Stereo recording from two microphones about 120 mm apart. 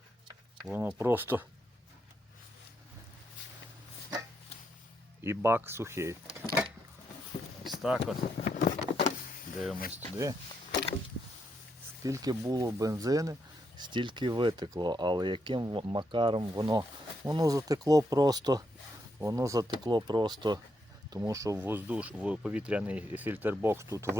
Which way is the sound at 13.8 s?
40° right (ahead or behind).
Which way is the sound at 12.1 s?
30° right (ahead or behind).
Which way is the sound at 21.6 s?
15° right (ahead or behind).